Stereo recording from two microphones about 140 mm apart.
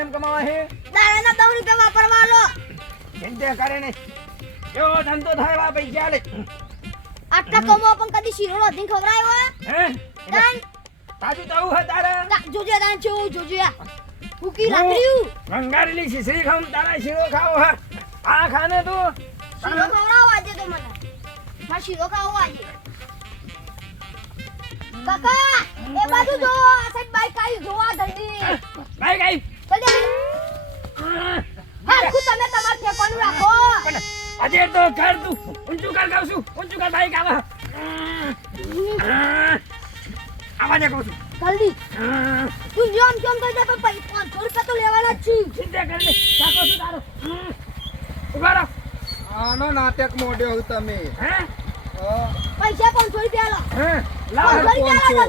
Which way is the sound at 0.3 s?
55° left (ahead or behind).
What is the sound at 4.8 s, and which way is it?
Speech, 45° left (ahead or behind).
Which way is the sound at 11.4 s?
50° left (ahead or behind).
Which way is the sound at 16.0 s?
50° left (ahead or behind).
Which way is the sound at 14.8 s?
55° left (ahead or behind).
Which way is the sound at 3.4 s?
45° left (ahead or behind).